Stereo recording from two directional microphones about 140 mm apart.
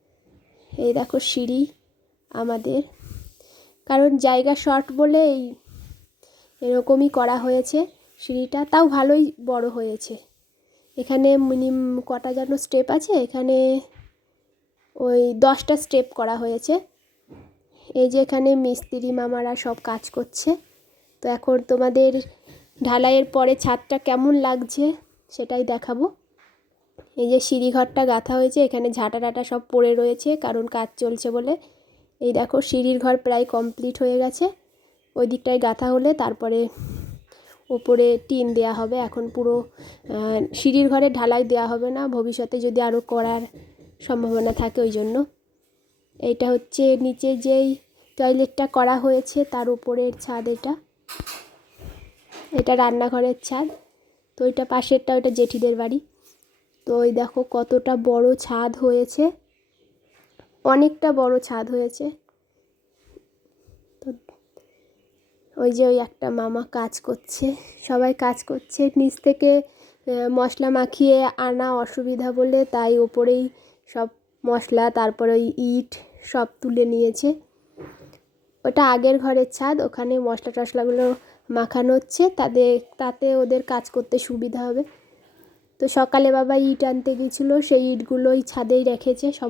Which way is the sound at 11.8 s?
20° left (ahead or behind).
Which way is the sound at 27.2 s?
30° left (ahead or behind).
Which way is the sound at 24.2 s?
25° left (ahead or behind).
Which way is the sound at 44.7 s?
30° left (ahead or behind).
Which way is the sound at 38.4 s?
30° left (ahead or behind).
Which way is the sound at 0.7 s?
30° left (ahead or behind).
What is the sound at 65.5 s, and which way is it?
Speech, 25° left (ahead or behind).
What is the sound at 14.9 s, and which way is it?
Speech, 25° left (ahead or behind).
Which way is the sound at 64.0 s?
25° left (ahead or behind).